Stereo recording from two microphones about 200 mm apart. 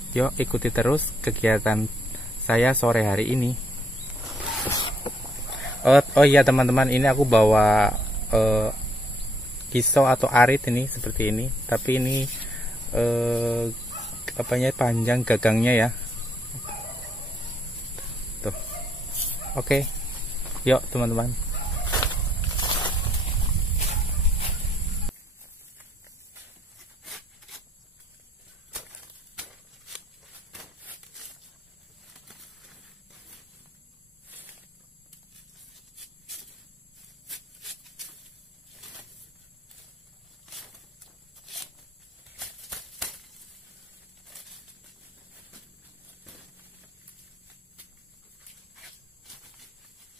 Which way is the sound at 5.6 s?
Centre (ahead or behind).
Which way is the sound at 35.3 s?
Centre (ahead or behind).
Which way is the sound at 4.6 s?
20° left (ahead or behind).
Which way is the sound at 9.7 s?
Centre (ahead or behind).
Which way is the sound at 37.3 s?
Centre (ahead or behind).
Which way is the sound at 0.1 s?
10° left (ahead or behind).